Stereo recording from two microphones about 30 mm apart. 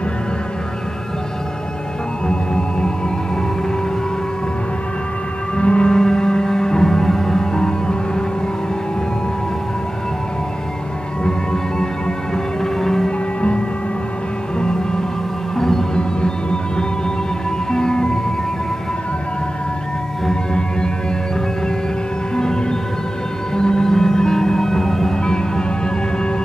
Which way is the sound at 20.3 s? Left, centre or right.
Left.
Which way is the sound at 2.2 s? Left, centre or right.
Left.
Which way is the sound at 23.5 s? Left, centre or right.
Left.